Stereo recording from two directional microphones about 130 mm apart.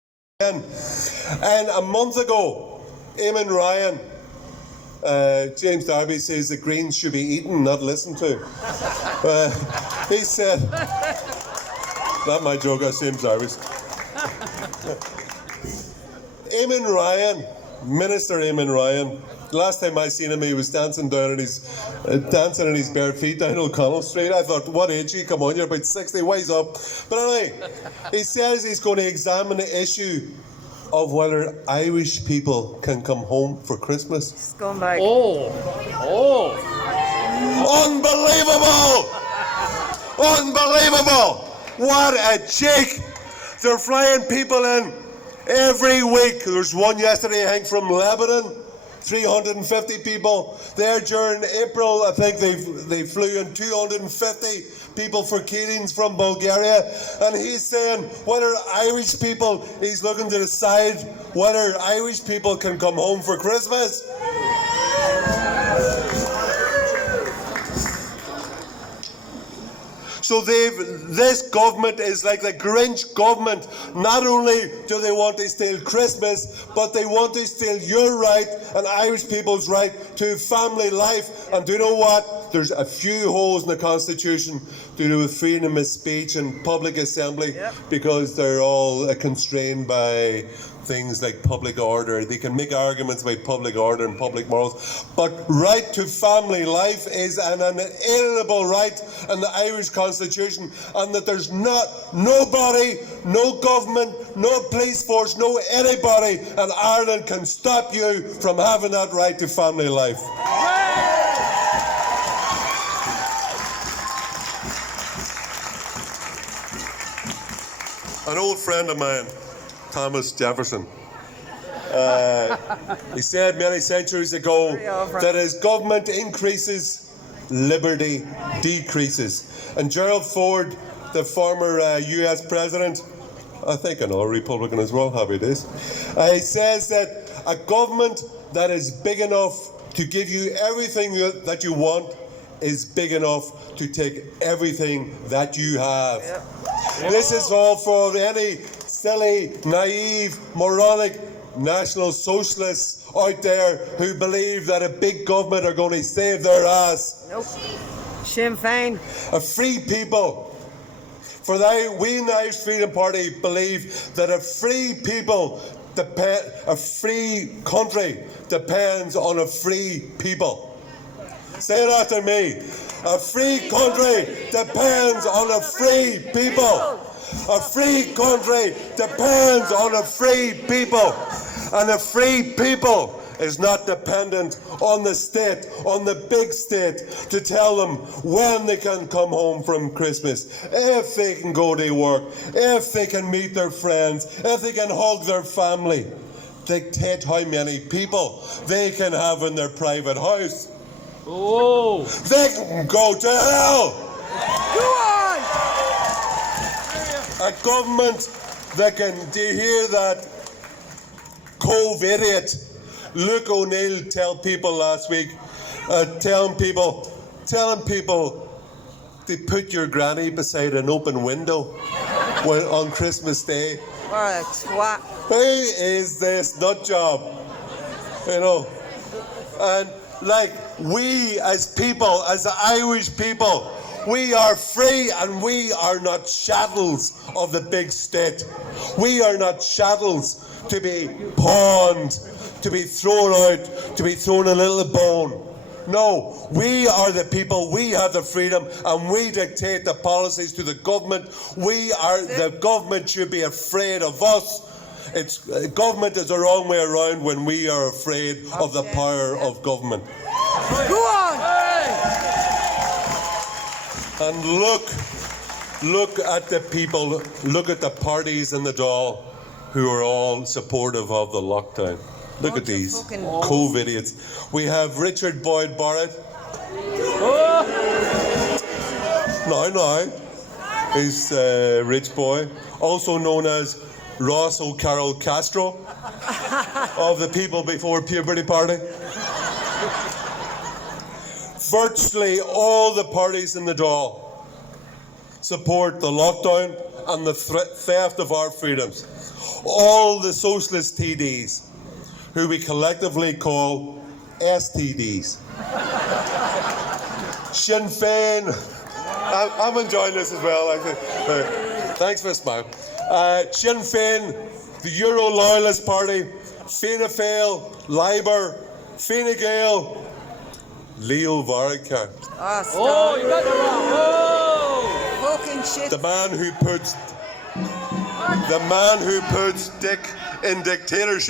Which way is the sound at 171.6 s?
60° left (ahead or behind).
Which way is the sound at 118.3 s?
30° left (ahead or behind).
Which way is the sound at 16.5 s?
60° left (ahead or behind).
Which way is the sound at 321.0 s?
50° left (ahead or behind).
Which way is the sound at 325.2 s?
Centre (ahead or behind).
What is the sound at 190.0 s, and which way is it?
A man's voice, 65° left (ahead or behind).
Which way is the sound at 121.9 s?
40° left (ahead or behind).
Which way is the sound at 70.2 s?
35° left (ahead or behind).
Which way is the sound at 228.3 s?
50° left (ahead or behind).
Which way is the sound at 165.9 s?
55° left (ahead or behind).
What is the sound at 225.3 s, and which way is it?
A man's voice, 55° left (ahead or behind).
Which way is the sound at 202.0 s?
55° left (ahead or behind).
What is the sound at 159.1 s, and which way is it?
A man's voice, 60° left (ahead or behind).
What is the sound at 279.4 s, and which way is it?
A man's voice, 50° left (ahead or behind).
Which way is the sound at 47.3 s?
40° left (ahead or behind).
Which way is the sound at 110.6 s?
5° left (ahead or behind).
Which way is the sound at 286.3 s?
5° right (ahead or behind).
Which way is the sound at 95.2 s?
55° left (ahead or behind).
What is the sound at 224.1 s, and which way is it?
Speech, 5° left (ahead or behind).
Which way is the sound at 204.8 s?
5° left (ahead or behind).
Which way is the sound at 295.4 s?
50° left (ahead or behind).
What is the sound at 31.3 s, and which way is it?
A man's voice, 35° left (ahead or behind).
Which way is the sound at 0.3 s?
65° left (ahead or behind).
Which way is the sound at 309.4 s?
35° left (ahead or behind).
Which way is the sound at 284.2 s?
50° left (ahead or behind).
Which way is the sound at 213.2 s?
50° left (ahead or behind).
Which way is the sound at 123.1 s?
45° left (ahead or behind).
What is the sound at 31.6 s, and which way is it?
A man's voice, 60° left (ahead or behind).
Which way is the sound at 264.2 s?
50° left (ahead or behind).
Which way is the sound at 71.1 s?
30° left (ahead or behind).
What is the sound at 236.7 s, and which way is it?
A man's voice, 50° left (ahead or behind).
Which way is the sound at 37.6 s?
50° left (ahead or behind).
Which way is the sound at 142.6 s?
60° left (ahead or behind).